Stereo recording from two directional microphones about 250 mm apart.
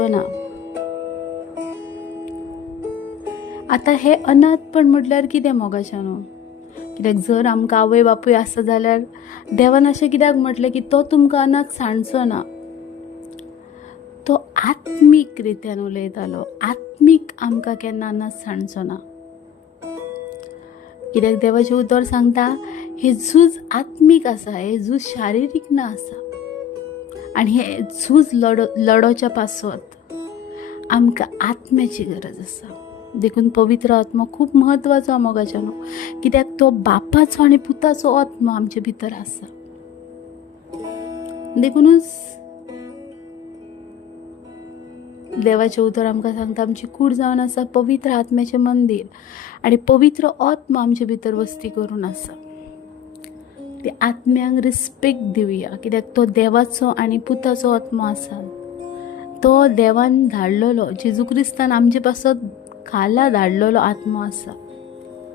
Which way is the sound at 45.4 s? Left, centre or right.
Left.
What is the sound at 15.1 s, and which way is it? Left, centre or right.
A woman's voice, left.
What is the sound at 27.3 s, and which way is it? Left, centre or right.
A woman's voice, left.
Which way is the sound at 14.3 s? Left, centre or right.
Left.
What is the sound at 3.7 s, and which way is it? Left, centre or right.
A woman's voice, left.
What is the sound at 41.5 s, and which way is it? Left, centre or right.
A woman's voice, left.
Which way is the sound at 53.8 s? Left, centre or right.
Left.